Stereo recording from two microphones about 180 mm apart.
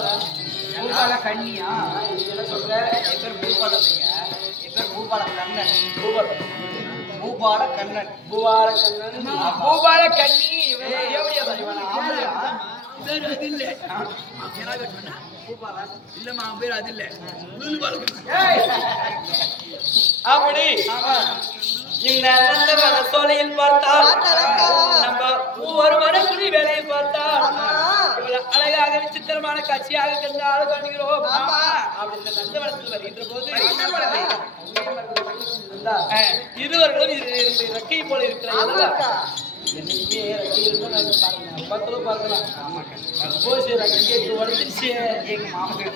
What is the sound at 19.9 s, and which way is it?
Speech, 5° left (ahead or behind).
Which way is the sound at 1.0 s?
10° right (ahead or behind).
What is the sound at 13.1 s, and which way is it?
A man's voice, 5° right (ahead or behind).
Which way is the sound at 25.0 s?
Centre (ahead or behind).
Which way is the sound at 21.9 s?
15° left (ahead or behind).